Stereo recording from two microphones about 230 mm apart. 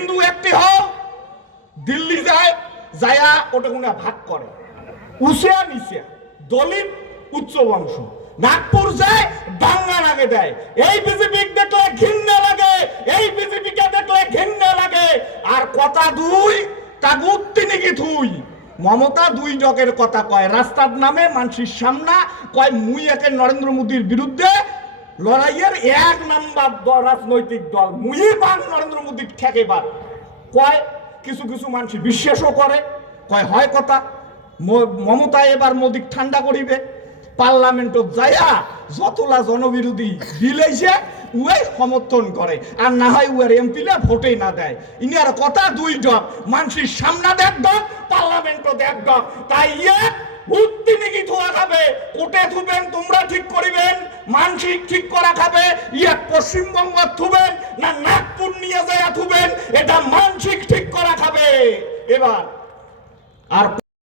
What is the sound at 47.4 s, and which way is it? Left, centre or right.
A man's voice, left.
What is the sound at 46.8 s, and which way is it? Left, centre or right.
A man's voice, left.